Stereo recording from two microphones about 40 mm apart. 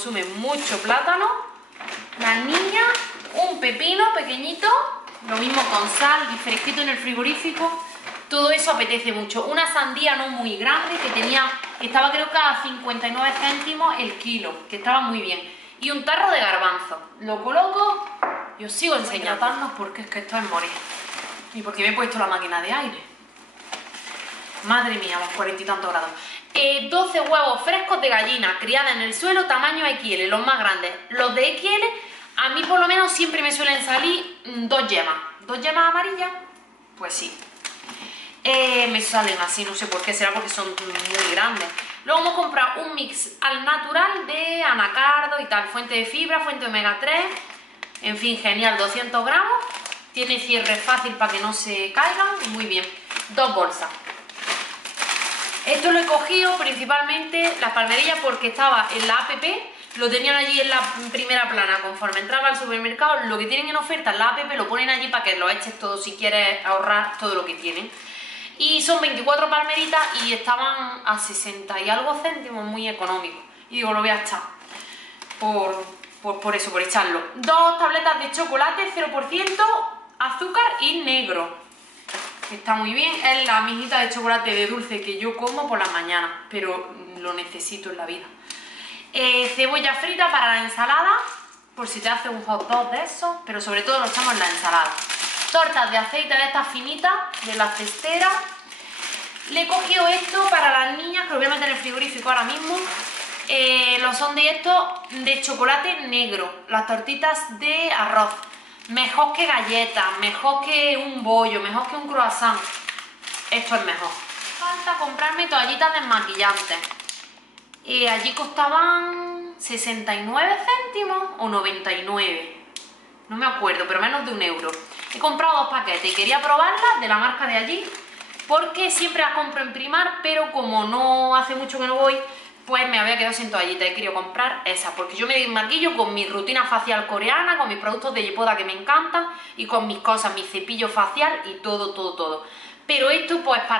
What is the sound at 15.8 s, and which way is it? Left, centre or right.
Speech, centre.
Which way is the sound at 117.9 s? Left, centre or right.
Right.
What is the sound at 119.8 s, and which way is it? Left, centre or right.
Speech, right.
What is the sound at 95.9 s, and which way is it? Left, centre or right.
A woman's voice, right.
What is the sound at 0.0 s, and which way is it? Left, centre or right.
Speech, centre.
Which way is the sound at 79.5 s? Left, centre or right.
Centre.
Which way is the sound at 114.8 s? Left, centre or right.
Right.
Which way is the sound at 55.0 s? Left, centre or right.
Right.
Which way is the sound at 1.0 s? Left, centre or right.
Right.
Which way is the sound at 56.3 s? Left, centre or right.
Centre.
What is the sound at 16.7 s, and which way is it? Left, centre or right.
A woman's voice, right.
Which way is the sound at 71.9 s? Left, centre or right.
Centre.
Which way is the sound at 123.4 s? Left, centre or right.
Right.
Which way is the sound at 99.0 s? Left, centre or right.
Right.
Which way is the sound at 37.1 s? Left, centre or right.
Right.